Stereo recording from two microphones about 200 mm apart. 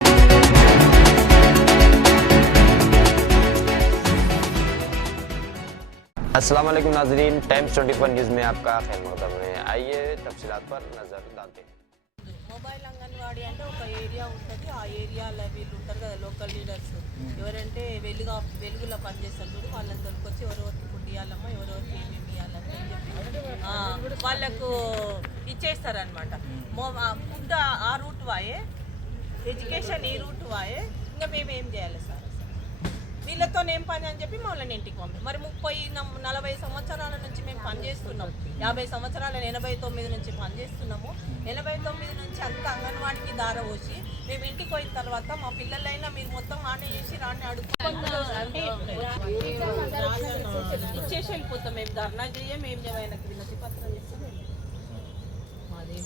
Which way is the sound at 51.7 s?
5° left (ahead or behind).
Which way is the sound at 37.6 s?
10° right (ahead or behind).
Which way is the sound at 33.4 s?
10° right (ahead or behind).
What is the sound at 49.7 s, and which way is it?
Speech, 20° right (ahead or behind).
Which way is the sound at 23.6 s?
10° right (ahead or behind).